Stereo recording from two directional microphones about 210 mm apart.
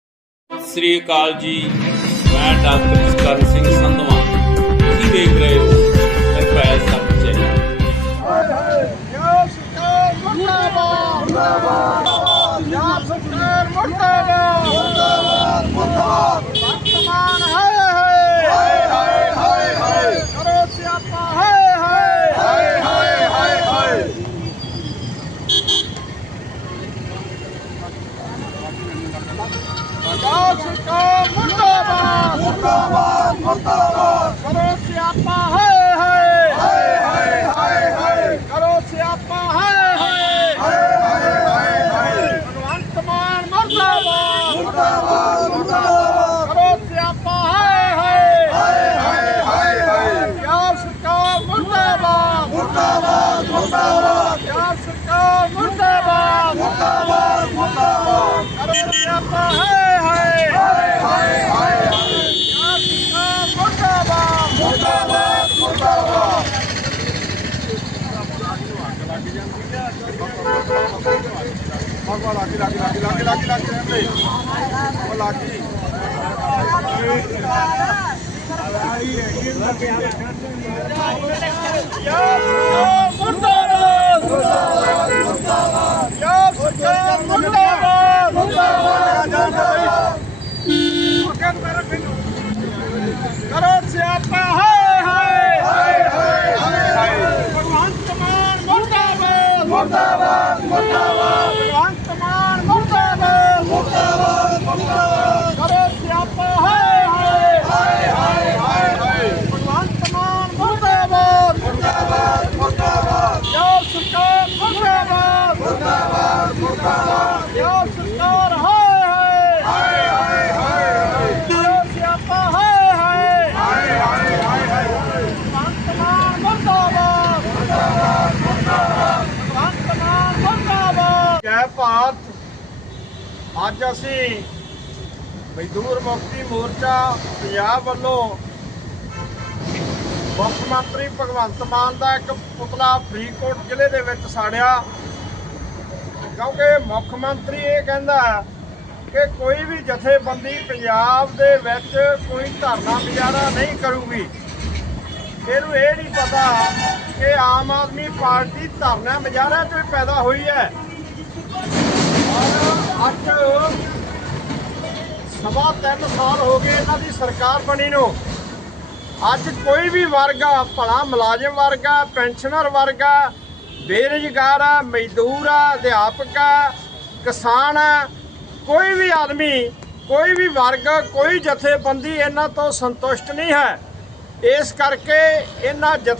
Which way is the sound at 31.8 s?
20° left (ahead or behind).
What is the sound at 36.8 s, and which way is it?
Crowd, 5° right (ahead or behind).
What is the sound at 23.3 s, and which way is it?
Vehicle, centre (ahead or behind).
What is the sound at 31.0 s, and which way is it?
Vehicle, 25° left (ahead or behind).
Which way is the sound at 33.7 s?
Centre (ahead or behind).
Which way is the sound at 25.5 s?
35° left (ahead or behind).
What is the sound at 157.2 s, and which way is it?
Speech, 10° left (ahead or behind).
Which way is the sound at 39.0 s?
10° left (ahead or behind).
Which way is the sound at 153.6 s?
Centre (ahead or behind).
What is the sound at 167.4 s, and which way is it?
Speech, 15° left (ahead or behind).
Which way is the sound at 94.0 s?
5° right (ahead or behind).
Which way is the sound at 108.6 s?
Centre (ahead or behind).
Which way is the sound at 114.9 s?
15° left (ahead or behind).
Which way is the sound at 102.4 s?
15° left (ahead or behind).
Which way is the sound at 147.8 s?
10° right (ahead or behind).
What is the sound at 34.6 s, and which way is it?
Vehicle, 5° left (ahead or behind).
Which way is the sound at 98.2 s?
35° left (ahead or behind).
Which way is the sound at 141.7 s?
5° left (ahead or behind).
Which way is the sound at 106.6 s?
20° left (ahead or behind).